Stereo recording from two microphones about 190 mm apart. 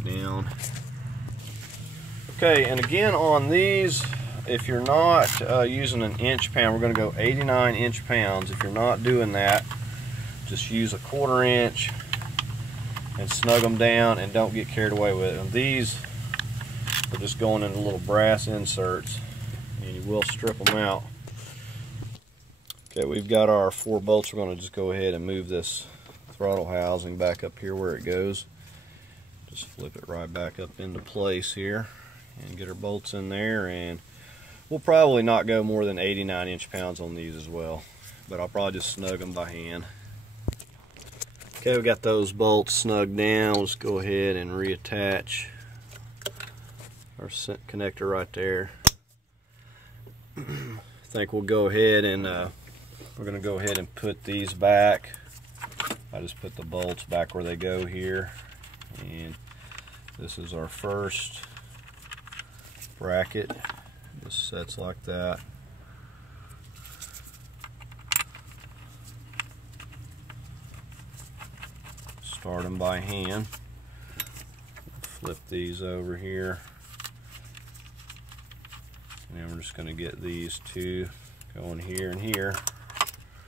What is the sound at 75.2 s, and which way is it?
Speech, 10° right (ahead or behind).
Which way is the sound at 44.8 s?
5° right (ahead or behind).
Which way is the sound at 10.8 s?
5° left (ahead or behind).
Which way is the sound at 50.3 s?
20° right (ahead or behind).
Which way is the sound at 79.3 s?
5° right (ahead or behind).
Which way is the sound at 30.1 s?
5° right (ahead or behind).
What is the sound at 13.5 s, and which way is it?
Speech, centre (ahead or behind).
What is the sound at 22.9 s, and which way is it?
Speech, centre (ahead or behind).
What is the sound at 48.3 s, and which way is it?
Cap gun, 35° right (ahead or behind).